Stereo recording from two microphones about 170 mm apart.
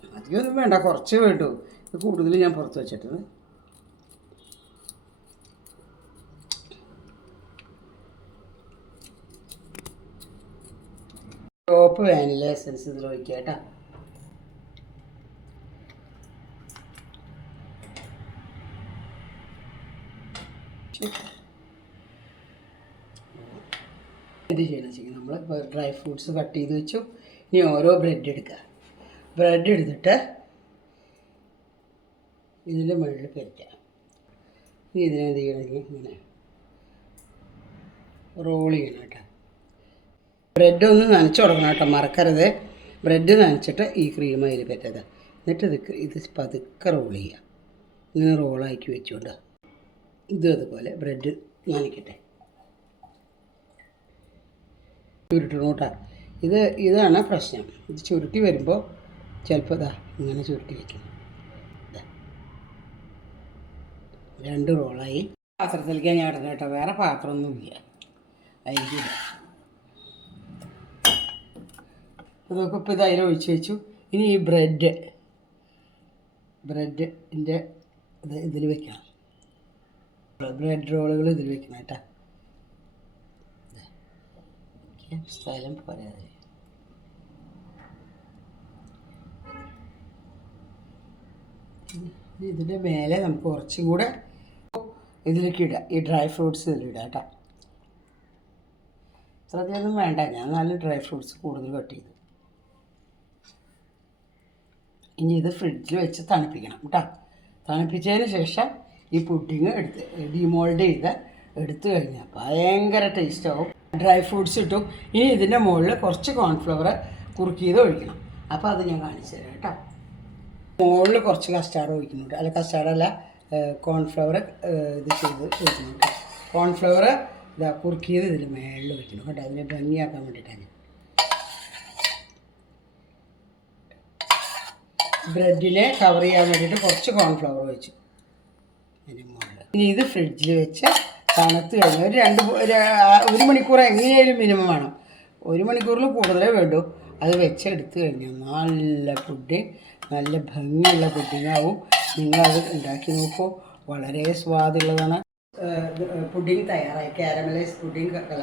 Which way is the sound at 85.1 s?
50° right (ahead or behind).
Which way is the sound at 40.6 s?
70° right (ahead or behind).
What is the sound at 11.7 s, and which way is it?
Speech, 55° right (ahead or behind).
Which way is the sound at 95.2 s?
30° right (ahead or behind).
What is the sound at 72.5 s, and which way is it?
Speech, 35° right (ahead or behind).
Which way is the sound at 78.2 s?
40° right (ahead or behind).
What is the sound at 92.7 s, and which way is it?
Speech, 45° right (ahead or behind).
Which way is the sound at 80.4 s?
45° right (ahead or behind).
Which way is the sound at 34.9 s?
65° right (ahead or behind).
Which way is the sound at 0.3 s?
90° right.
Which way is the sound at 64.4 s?
60° right (ahead or behind).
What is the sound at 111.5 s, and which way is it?
Speech, 30° right (ahead or behind).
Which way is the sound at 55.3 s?
70° right (ahead or behind).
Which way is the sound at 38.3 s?
60° right (ahead or behind).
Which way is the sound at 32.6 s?
60° right (ahead or behind).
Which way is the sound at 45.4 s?
65° right (ahead or behind).